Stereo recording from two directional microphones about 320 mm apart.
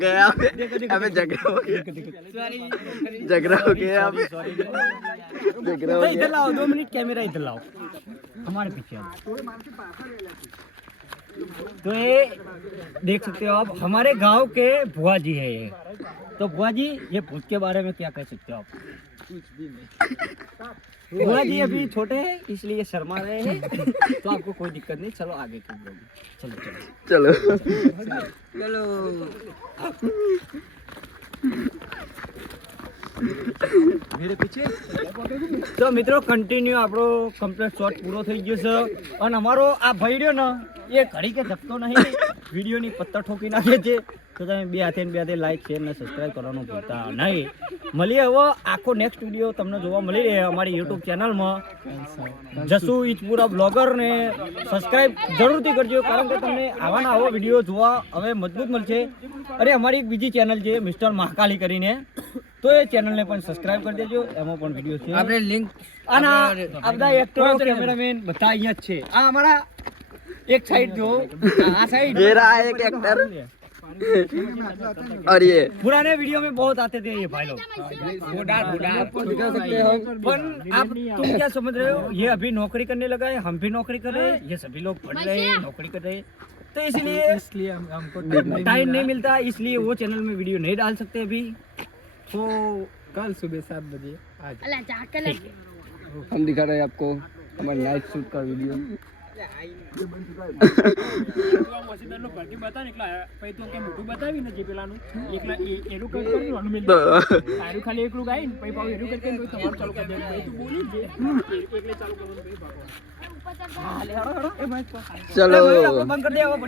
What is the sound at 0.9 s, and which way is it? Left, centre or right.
Speech, centre.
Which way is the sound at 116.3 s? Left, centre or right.
Centre.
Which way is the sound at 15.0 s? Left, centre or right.
Right.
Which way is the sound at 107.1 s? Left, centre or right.
Centre.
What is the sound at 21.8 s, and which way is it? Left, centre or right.
Speech, centre.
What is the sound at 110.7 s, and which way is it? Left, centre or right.
Speech, left.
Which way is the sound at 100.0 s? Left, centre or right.
Centre.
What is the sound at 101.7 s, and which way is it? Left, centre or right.
Speech, right.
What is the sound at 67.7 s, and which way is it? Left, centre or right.
Speech, right.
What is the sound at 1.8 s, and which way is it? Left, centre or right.
Speech, right.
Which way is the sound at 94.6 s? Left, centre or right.
Right.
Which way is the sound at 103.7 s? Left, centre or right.
Centre.